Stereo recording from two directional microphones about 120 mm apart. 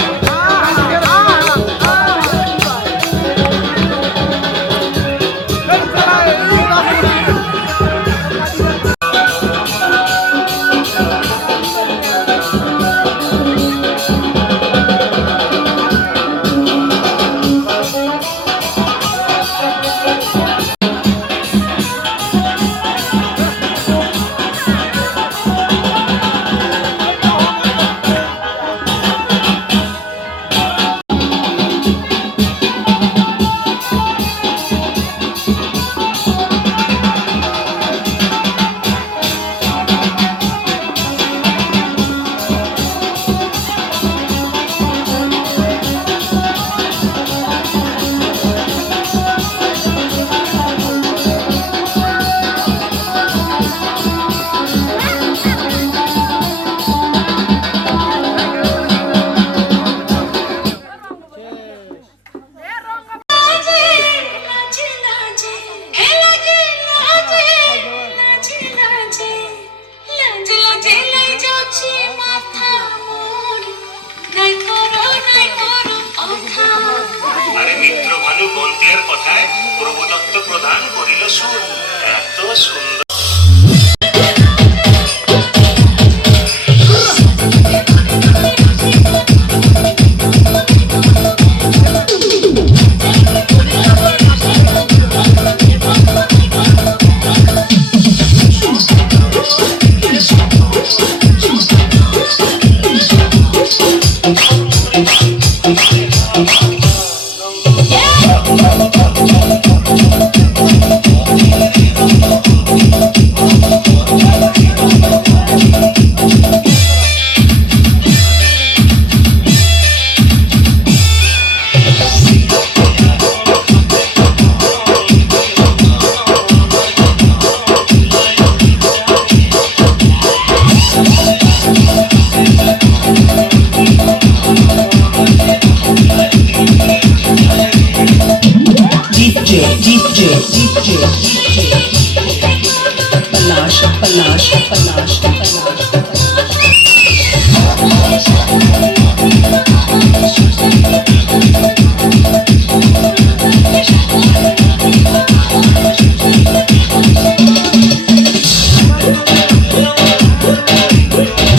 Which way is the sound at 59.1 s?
40° left (ahead or behind).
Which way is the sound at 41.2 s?
45° left (ahead or behind).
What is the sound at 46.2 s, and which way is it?
Music, 45° left (ahead or behind).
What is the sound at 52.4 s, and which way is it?
Music, 40° left (ahead or behind).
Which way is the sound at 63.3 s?
45° left (ahead or behind).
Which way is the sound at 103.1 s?
45° left (ahead or behind).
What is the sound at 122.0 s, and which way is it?
Music, 45° left (ahead or behind).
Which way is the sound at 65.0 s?
45° left (ahead or behind).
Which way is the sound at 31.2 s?
45° left (ahead or behind).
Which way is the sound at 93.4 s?
45° left (ahead or behind).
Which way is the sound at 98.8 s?
45° left (ahead or behind).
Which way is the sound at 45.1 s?
40° left (ahead or behind).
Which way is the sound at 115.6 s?
45° left (ahead or behind).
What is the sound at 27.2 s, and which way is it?
Music, 40° left (ahead or behind).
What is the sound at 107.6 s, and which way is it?
Music, 45° left (ahead or behind).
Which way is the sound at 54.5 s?
40° left (ahead or behind).